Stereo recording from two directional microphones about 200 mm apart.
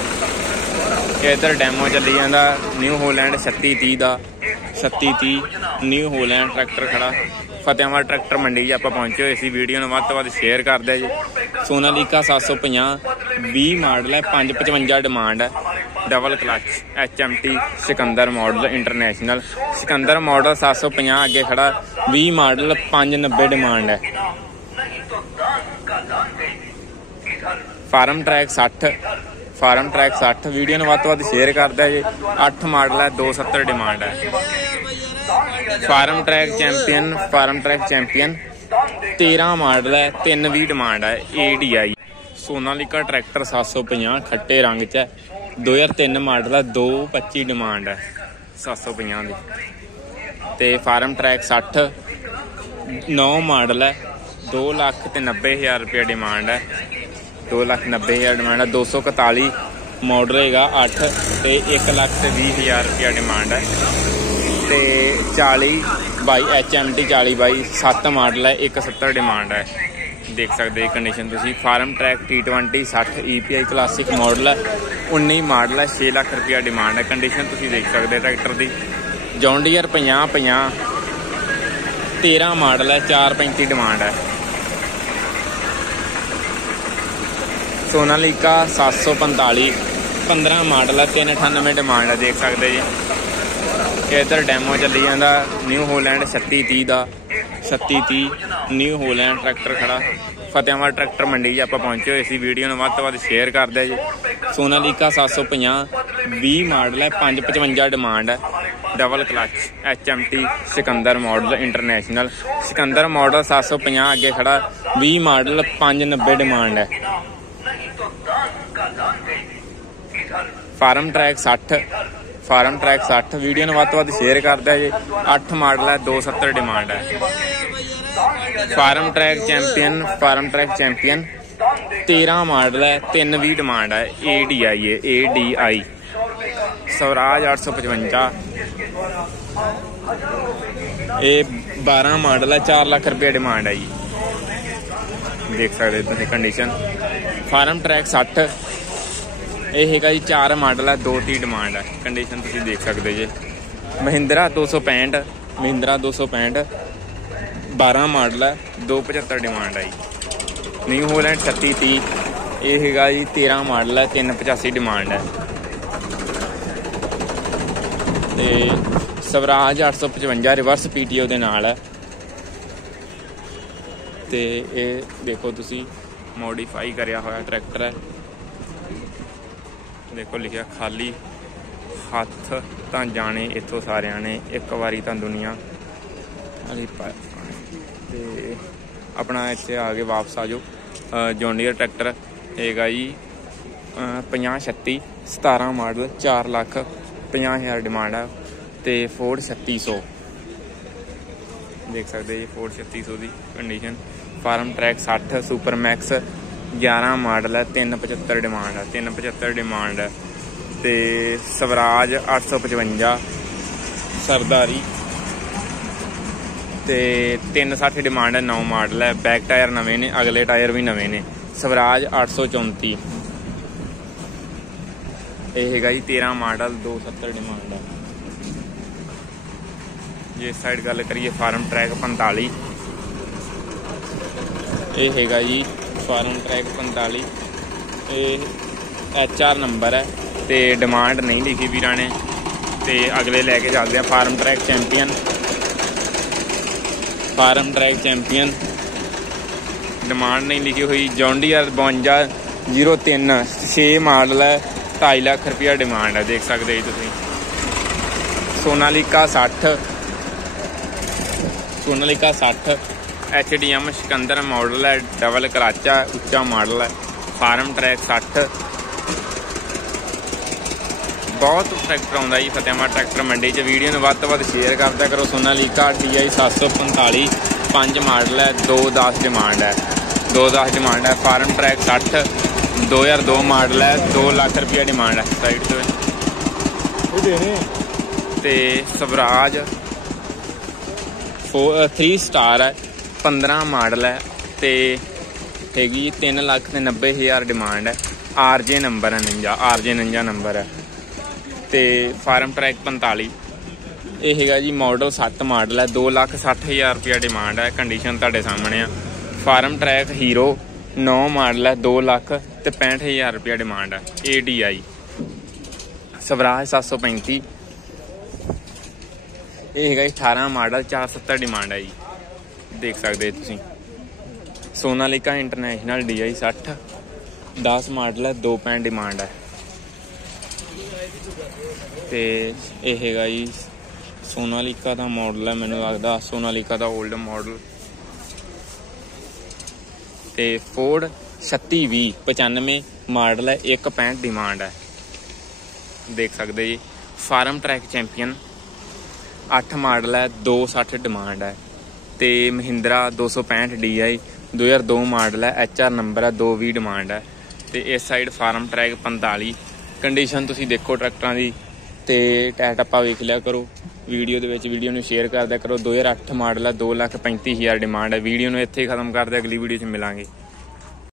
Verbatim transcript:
इधर डैमो चली जाता न्यू होलैंड छत्ती तीह का छत्ती तीह न्यू होलैंड ट्रैक्टर खड़ा फतेहाबाद ट्रैक्टर मंडी जी आप पहुँचे हुए इस वीडियो में वध तो वध शेयर कर दे जी। सोनालीका सात सौ पचास भी मॉडल है पाँच पचवंजा डिमांड है double clutch H M T Sikandar model international Sikandar model सात सौ पचास अगे खड़ा भी मॉडल पाँच नब्बे डिमांड है। फार्म ट्रैक सठ फार्म ट्रैक सठ वीडियो में वध तो वध शेयर करता है जी। अठ मॉडल है दो सत्तर डिमांड है। Farm track champion farm track champion तेरह मॉडल है तीन भी डिमांड है A D I. Sonalika tractor सात सौ पचास खट्टे रंग च है दो हज़ार तीन मॉडल है दो पच्ची डिमांड है सात सौ पचास की। तो फार्म ट्रैक सठ नौ मॉडल है दो लख तो नब्बे हज़ार रुपया डिमांड है दो लख नब्बे हज़ार डिमांड है। दो सौ इकताली मॉडल है अठ तो एक लख तो भी हज़ार रुपया डिमांड है। तो चाली बाई एच एम टी चाली बाई सत्त मॉडल है एक सत्तर डिमांड है देख सकते कंडीशन तुसी। फार्म ट्रैक टी ट्वेंटी सठ E P I classic model है उन्नी मॉडल है छे लख रुपया डिमांड है कंडीशन तुसी देख सकते ट्रैक्टर की। जॉन डीयर पचास पचास तेरह मॉडल है चार पैंती डिमांड है। सोनालीका सात सौ पंताली पंद्रह मॉडल है तीन अठानवे डिमांड है देख सकते जी। इधर डैमो चली जाता न्यू होलैंड छत्ती तीह का छत्ती तीह न्यू होलैंड ट्रैक्टर खड़ा फतेहाबाद ट्रैक्टर मंडी जी आप पहुँचे हुए इस वीडियो में वध तो वध शेयर कर दे जी। सोनालीका सात सौ पचास भी मॉडल है पाँच पचवंजा डिमांड है double clutch H M T Sikandar model international Sikandar model सात सौ पचास अगे खड़ा भी मॉडल पाँच नब्बे डिमांड है। फार्म ट्रैक सठ फार्म ट्रैक सठ वीडियो में वध तो वध शेयर करता है जी। अठ मॉडल है दो सत्तर डिमांड है। Farm track champion farm track champion तेरह मॉडल है तीन भी डिमांड है ए डी आई है ए डी आई। स्वराज अठ सौ पचवंजा ये बारह मॉडल है चार लाख रुपया डिमांड है जी देख सकते कंडीशन। फार्म ट्रैक सठ ये है जी चार मॉडल है दो तीह डिमांड है कंडीशन तुम देख सकते जी। महिंद्रा दो सौ पैंठ महिंद्रा दो सौ पैंठ बारह मॉडल है दो पचहत्तर डिमांड है जी। न्यू होलैंड छत्ती तीह ये है जी तेरह मॉडल है तीन पचासी डिमांड है। तो स्वराज अठ सौ पचवंजा रिवर्स पी टी ओ दे नाल है तो ये देखो तुसी मॉडिफाई करया होया ट्रैक्टर है देखो लिखा खाली हथ तो जाने इतों सारिया ने एक बारी तो दुनिया अपना इतने आगे वापस आ जाओ। जॉन डीयर ट्रैक्टर है जी ਪੰਜਾਹ ਛੱਤੀ ਸਤਾਰਾਂ ਮਾਡਲ ਚਾਰ ਲੱਖ ਪੰਜਾਹ ਹਜ਼ਾਰ ਡਿਮਾਂਡ ਆ ਤੇ ਫੋਰਡ ਛੱਤੀ ਸੌ ਦੇਖ ਸਕਦੇ ਜੀ ਫੋਰਡ ਛੱਤੀ ਸੌ ਦੀ ਕੰਡੀਸ਼ਨ। ਫਾਰਮ ਟਰੈਕ ਸੱਠ ਸੁਪਰ ਮੈਕਸ ਗਿਆਰਾਂ ਮਾਡਲ ਹੈ ਤਿੰਨ ਪਚੱਤਰ ਡਿਮਾਂਡ ਆ ਤਿੰਨ ਪਚੱਤਰ ਡਿਮਾਂਡ ਹੈ ਤੇ ਸਵਰਾਜ ਅੱਠ ਸੌ ਪਚਵੰਜਾ ਸਰਦਾਰੀ ਤੇ ਤਿੰਨ ਸੱਠ ਡਿਮਾਂਡ ਹੈ ਨੌ ਮਾਡਲ ਹੈ। ਬੈਕ ਟਾਇਰ ਨਵੇਂ ਨੇ ਅਗਲੇ ਟਾਇਰ ਵੀ ਨਵੇਂ ਨੇ। ਸਵਰਾਜ ਅੱਠ ਸੌ ਚੌਂਤੀ ਇਹ ਹੈਗਾ ਜੀ ਤੇਰਾਂ ਮਾਡਲ ਦੋ ਸੱਤਰ ਡਿਮਾਂਡ ਆ। ਜੇ ਇਸ ਸਾਈਡ ਗੱਲ ਕਰੀਏ ਫਾਰਮ ਟਰੈਕ ਪੰਤਾਲੀ ਇਹ ਹੈਗਾ ਜੀ ਫਾਰਮ ਟਰੈਕ ਪੰਤਾਲੀ ਇਹ ਐਚ ਆਰ ਨੰਬਰ ਹੈ ਤੇ ਡਿਮਾਂਡ ਨਹੀਂ ਲਿਖੀ ਵੀਰਾਂ ਨੇ ਤੇ ਅਗਲੇ ਲੈ ਕੇ ਚੱਲਦੇ ਆ। Farm track champion farm track champion demand ਨਹੀਂ ਲਿਖੀ ਹੋਈ। ਜੌਂਡੀਅਰ ਬਵੰਜਾ ਜ਼ੀਰੋ ਤਿੰਨ ਛੇ ਮਾਡਲ ਹੈ ਢਾਈ ਲੱਖ ਰੁਪਇਆ ਡਿਮਾਂਡ ਹੈ ਦੇਖ ਸਕਦੇ ਜੀ ਤੁਸੀਂ। ਸੋਨਾਲੀਕਾ ਸੱਠ ਸੋਨਾਲੀਕਾ ਸੱਠ H D M Sikandar model ਹੈ ਡਬਲ ਕਲਾਚਾ ਉੱਚਾ ਮਾਡਲ ਹੈ। ਫਾਰਮ ਟਰੈਕ ਸੱਠ ਬਹੁਤ ਟਰੈਕਟਰ ਆਉਂਦਾ ਜੀ ਫਤਿਆਬਾਦ ਟਰੈਕਟਰ ਮੰਡੀ 'ਚ। ਵੀਡੀਓ ਨੂੰ ਵੱਧ ਤੋਂ ਵੱਧ ਸ਼ੇਅਰ ਕਰਦਿਆ ਕਰੋ। ਸੋਨਾਲੀਕਾ ਟੀ ਆਈ ਸੱਤ ਸੌ ਪੰਤਾਲੀ ਪੰਜ ਮਾਡਲ ਹੈ ਦੋ ਦਸ ਡਿਮਾਂਡ ਹੈ ਦੋ ਦਸ ਡਿਮਾਂਡ ਹੈ। ਫਾਰਮ ਟਰੈਕ ਸੱਠ ਦੋ ਹਜ਼ਾਰ ਦੋ ਮਾਡਲ ਹੈ ਦੋ ਲੱਖ ਰੁਪਇਆ ਡਿਮਾਂਡ ਹੈ ਸਾਈਡ ਤੋਂ। ਤੇ ਸਵਰਾਜ ਫੋ ਥ੍ਰੀ ਸਟਾਰ ਹੈ ਪੰਦਰਾਂ ਮਾਡਲ ਹੈ ਤੇ ਹੈਗੀ ਤਿੰਨ ਲੱਖ ਤੇ ਨੱਬੇ ਹਜ਼ਾਰ ਡਿਮਾਂਡ ਹੈ। ਆਰ ਜੇ ਨੰਬਰ ਹੈ ਉਣੰਜਾ ਆਰ ਜੇ ਉਣੰਜਾ ਨੰਬਰ ਹੈ ਤੇ ਫਾਰਮ ਟਰੈਕ ਪੰਤਾਲੀ ਇਹ ਹੈਗਾ ਜੀ ਮਾਡਲ ਸੱਤ ਮਾਡਲ ਹੈ ਦੋ ਲੱਖ ਸੱਠ ਹਜ਼ਾਰ ਰੁਪਇਆ ਡਿਮਾਂਡ ਹੈ। ਕੰਡੀਸ਼ਨ ਤੁਹਾਡੇ ਸਾਹਮਣੇ ਆ। ਫਾਰਮ ਟਰੈਕ ਹੀਰੋ ਨੌ ਮਾਡਲ ਹੈ ਦੋ ਲੱਖ ਤੇ ਪੈਂਹਠ ਹਜ਼ਾਰ ਰੁਪਇਆ ਡਿਮਾਂਡ ਹੈ ਏ ਡੀ ਆਈ। ਸਵਰਾਜ ਸੱਤ ਸੌ ਪੈਂਤੀ ਇਹ ਹੈਗਾ ਜੀ ਅਠਾਰਾਂ ਮਾਡਲ ਚਾਰ ਸੱਤਰ ਡਿਮਾਂਡ ਹੈ ਜੀ ਦੇਖ ਸਕਦੇ ਤੁਸੀਂ। ਸੋਨਾਲੀਕਾ ਇੰਟਰਨੈਸ਼ਨਲ ਡੀ ਆਈ ਸੱਠ ਦਸ ਮਾਡਲ ਹੈ ਦੋ ਪੈਂਹਠ ਡਿਮਾਂਡ ਹੈ ਤੇ ਇਹ ਹੈਗਾ ਜੀ ਸੋਨਾਲੀਕਾ ਦਾ ਮਾਡਲ ਹੈ ਮੈਨੂੰ ਲੱਗਦਾ ਸੋਨਾਲੀਕਾ ਦਾ ਓਲਡ ਮਾਡਲ। ਤੇ ਫੋਰਡ ਛੱਤੀ ਵੀਹ ਪਚਾਨਵੇਂ ਮਾਡਲ ਹੈ ਇੱਕ ਪੈਂਹਠ ਡਿਮਾਂਡ ਹੈ ਦੇਖ ਸਕਦੇ ਜੀ। ਫਾਰਮ ਟਰੈਕ ਚੈਂਪੀਅਨ ਅੱਠ ਮਾਡਲ ਹੈ ਦੋ ਸੱਠ ਡਿਮਾਂਡ ਹੈ ਤੇ ਮਹਿੰਦਰਾ ਦੋ ਸੌ ਪੈਂਹਠ ਡੀ ਆਈ ਦੋ ਹਜ਼ਾਰ ਦੋ ਮਾਡਲ ਹੈ ਐਚ ਆਰ ਨੰਬਰ ਹੈ ਦੋ ਵੀਹ ਡਿਮਾਂਡ ਹੈ। ਤੇ ਇਸ ਸਾਈਡ ਫਾਰਮ ਟਰੈਕ ਪੰਤਾਲੀ ਕੰਡੀਸ਼ਨ ਤੁਸੀਂ ਦੇਖੋ ਟਰੈਕਟਰਾਂ ਦੀ ਤੇ ਟਾਇਰ ਟੱਪਾ ਵੇਖ ਲਿਆ ਕਰੋ ਵੀਡੀਓ ਦੇ ਵਿੱਚ। ਵੀਡੀਓ ਨੂੰ ਸ਼ੇਅਰ ਕਰਦਿਆ ਕਰੋ। ਦੋ ਹਜ਼ਾਰ ਅੱਠ ਮਾਡਲ ਹੈ ਦੋ ਲੱਖ ਪੈਂਤੀ ਹਜ਼ਾਰ ਡਿਮਾਂਡ ਹੈ। ਵੀਡੀਓ ਨੂੰ ਇੱਥੇ ਹੀ ਖਤਮ ਕਰਦੇ ਅਗਲੀ ਵੀਡੀਓ 'ਚ ਮਿਲਾਂਗੇ।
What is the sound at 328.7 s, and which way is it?
Speech, 15° right (ahead or behind).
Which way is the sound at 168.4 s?
25° right (ahead or behind).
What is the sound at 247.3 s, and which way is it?
Speech, 25° right (ahead or behind).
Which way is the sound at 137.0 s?
15° right (ahead or behind).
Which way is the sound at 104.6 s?
35° right (ahead or behind).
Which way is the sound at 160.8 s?
10° right (ahead or behind).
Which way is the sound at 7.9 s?
10° right (ahead or behind).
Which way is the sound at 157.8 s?
35° right (ahead or behind).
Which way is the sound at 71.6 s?
5° right (ahead or behind).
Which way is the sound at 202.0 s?
15° right (ahead or behind).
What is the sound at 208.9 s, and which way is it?
Speech, 5° right (ahead or behind).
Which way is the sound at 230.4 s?
10° right (ahead or behind).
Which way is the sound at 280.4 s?
5° right (ahead or behind).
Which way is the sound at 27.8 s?
15° right (ahead or behind).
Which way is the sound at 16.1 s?
10° right (ahead or behind).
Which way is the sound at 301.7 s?
15° right (ahead or behind).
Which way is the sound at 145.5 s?
15° right (ahead or behind).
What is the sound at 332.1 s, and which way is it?
Speech, 10° right (ahead or behind).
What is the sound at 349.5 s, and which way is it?
Speech, 15° right (ahead or behind).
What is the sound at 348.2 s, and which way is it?
Speech, 5° right (ahead or behind).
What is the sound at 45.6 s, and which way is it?
Speech, 40° right (ahead or behind).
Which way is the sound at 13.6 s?
45° right (ahead or behind).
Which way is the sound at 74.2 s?
30° right (ahead or behind).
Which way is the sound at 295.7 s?
20° right (ahead or behind).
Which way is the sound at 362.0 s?
20° right (ahead or behind).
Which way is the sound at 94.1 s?
5° left (ahead or behind).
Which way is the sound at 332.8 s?
35° right (ahead or behind).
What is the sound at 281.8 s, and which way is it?
Speech, centre (ahead or behind).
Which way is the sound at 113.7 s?
20° right (ahead or behind).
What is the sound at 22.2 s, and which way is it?
Speech, 25° right (ahead or behind).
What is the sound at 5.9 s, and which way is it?
Speech, 40° right (ahead or behind).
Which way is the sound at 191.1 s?
10° left (ahead or behind).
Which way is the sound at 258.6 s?
10° right (ahead or behind).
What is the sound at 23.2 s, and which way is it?
Speech, 35° right (ahead or behind).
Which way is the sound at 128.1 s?
60° left (ahead or behind).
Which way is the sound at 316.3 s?
10° right (ahead or behind).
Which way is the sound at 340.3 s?
10° right (ahead or behind).